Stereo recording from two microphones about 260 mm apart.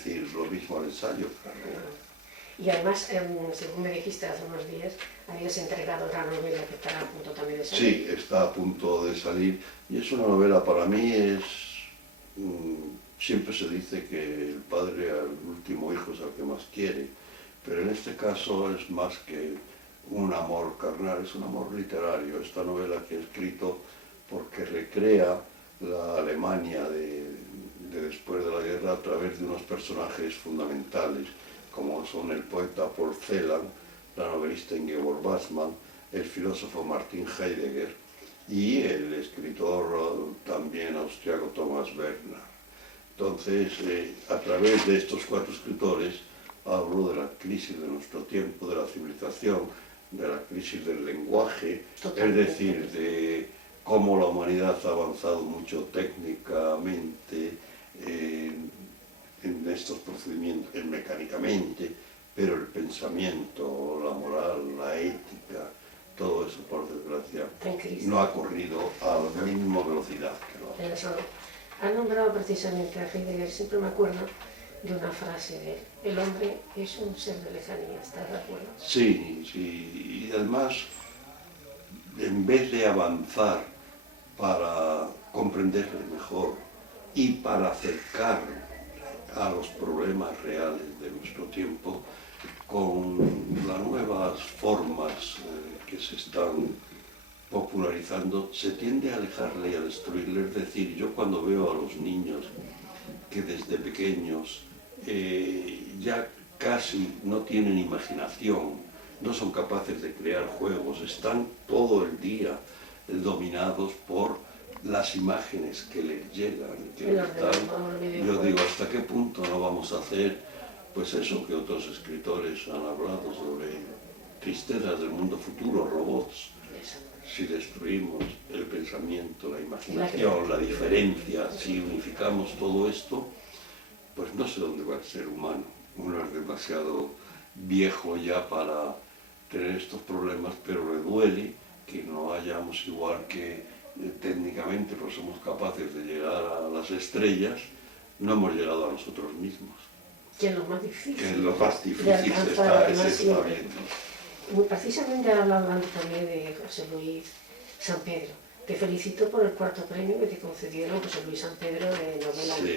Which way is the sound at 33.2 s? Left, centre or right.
Centre.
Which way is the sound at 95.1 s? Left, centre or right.
Centre.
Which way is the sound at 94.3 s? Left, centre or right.
Centre.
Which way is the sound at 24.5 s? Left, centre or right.
Centre.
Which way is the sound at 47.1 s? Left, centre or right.
Centre.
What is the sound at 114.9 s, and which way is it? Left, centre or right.
Speech, centre.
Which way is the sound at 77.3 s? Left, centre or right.
Centre.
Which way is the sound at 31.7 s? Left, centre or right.
Right.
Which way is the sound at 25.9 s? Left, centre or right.
Centre.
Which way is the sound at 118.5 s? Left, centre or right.
Centre.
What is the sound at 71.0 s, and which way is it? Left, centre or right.
Speech, centre.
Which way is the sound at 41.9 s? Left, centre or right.
Centre.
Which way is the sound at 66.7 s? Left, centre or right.
Centre.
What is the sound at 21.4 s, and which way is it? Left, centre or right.
Speech, right.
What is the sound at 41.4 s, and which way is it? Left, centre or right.
Speech, right.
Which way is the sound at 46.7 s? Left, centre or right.
Centre.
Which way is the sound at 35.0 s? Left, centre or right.
Right.